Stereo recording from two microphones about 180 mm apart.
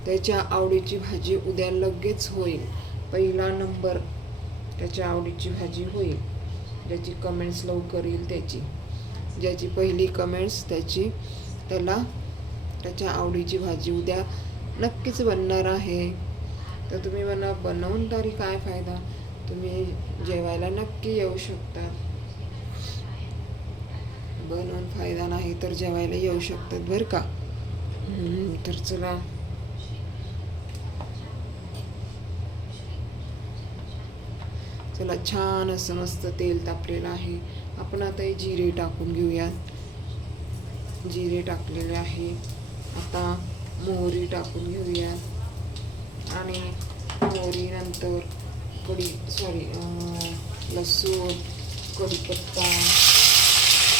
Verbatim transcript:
त्याच्या आवडीची भाजी उद्या लगेच होईल. पहिला नंबर त्याच्या आवडीची भाजी होईल. ज्याची कमेंट्स लवकर येईल त्याची, ज्याची पहिली कमेंट्स त्याची त्याला त्याच्या आवडीची भाजी उद्या नक्कीच बनणार आहे. तर तुम्ही म्हणा बनवून तरी काय फायदा, तुम्ही जेवायला नक्की येऊ शकता. बनवून फायदा नाही तर जेवायला येऊ शकतात बरं का. तर चला चला छान असं मस्त तेल तापलेलं आहे. आपण आता हे जिरे टाकून घेऊयात. जिरे टाकलेले आहे. आता मोहरी टाकून घेऊयात आणि मोहरीनंतर कढी सॉरी लसूण, कढीपत्ता,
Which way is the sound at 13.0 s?
55° right (ahead or behind).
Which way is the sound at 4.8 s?
65° right (ahead or behind).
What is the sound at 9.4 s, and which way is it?
Speech, 55° right (ahead or behind).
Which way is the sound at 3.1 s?
65° right (ahead or behind).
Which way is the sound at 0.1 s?
55° right (ahead or behind).